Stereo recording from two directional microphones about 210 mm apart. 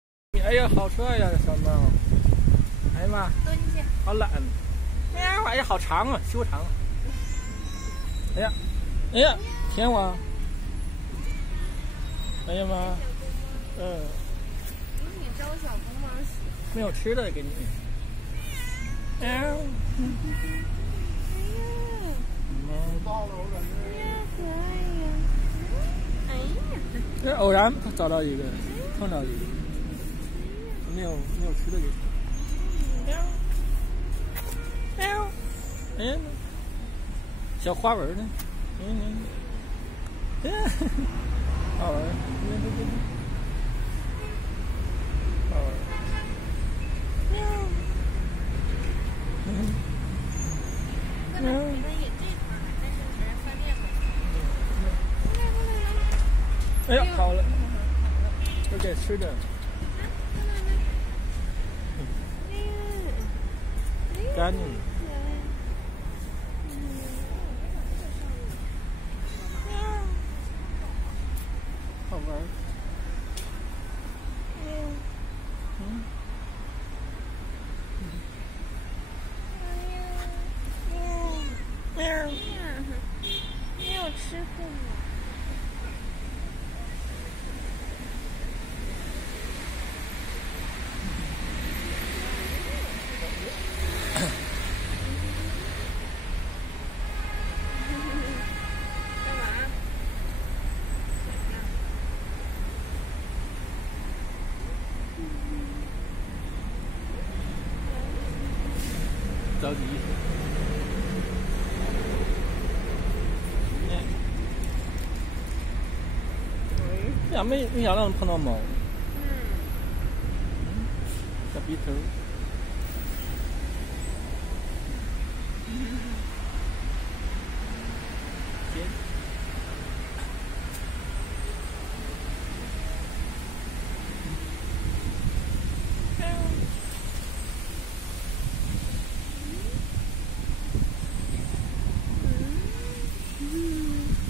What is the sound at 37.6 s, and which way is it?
Speech, 25° left (ahead or behind).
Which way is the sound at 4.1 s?
10° left (ahead or behind).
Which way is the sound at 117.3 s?
Centre (ahead or behind).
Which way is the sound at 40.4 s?
10° left (ahead or behind).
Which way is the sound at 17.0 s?
5° left (ahead or behind).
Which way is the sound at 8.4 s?
15° left (ahead or behind).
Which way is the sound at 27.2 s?
15° left (ahead or behind).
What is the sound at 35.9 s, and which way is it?
Speech, 25° left (ahead or behind).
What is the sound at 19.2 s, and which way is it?
Speech, 10° left (ahead or behind).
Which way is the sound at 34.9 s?
5° left (ahead or behind).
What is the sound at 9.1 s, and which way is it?
Speech, 25° left (ahead or behind).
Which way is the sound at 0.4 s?
Centre (ahead or behind).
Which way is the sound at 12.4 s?
30° left (ahead or behind).